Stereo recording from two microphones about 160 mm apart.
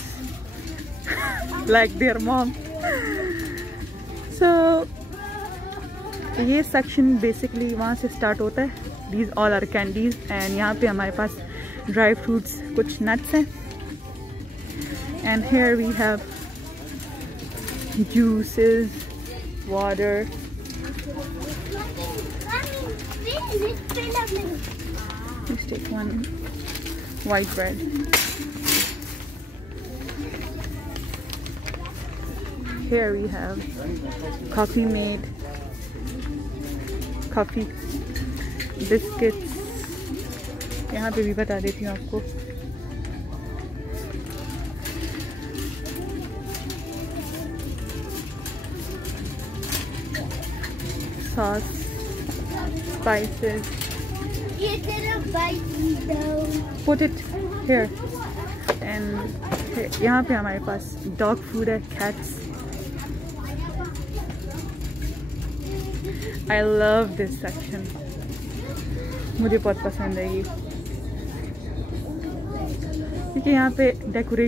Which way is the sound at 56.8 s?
25° right (ahead or behind).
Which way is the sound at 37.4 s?
15° right (ahead or behind).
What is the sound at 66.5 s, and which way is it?
Speech, 5° right (ahead or behind).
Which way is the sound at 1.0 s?
15° right (ahead or behind).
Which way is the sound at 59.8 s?
15° right (ahead or behind).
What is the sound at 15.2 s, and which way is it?
Speech, 20° right (ahead or behind).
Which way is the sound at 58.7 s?
10° right (ahead or behind).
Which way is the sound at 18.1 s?
15° right (ahead or behind).